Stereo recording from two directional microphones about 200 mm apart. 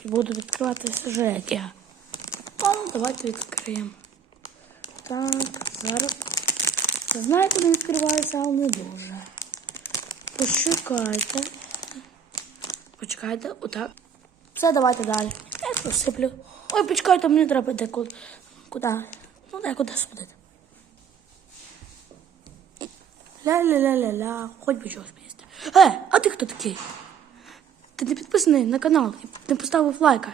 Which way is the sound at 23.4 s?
10° right (ahead or behind).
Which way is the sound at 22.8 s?
20° right (ahead or behind).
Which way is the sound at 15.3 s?
10° left (ahead or behind).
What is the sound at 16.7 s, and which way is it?
A woman's voice, centre (ahead or behind).